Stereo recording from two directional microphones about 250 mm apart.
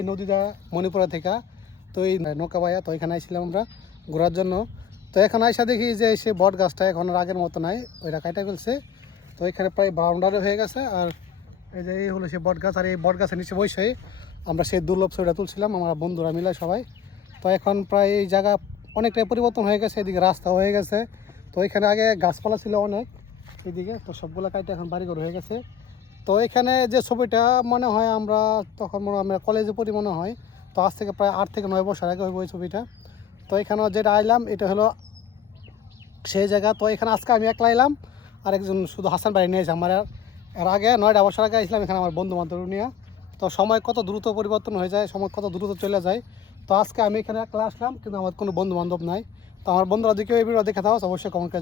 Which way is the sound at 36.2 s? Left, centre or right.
Centre.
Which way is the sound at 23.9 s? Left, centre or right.
Left.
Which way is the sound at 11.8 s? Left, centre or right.
Left.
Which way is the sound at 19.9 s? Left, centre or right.
Centre.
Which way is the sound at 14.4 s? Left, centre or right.
Centre.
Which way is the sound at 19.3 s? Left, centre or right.
Centre.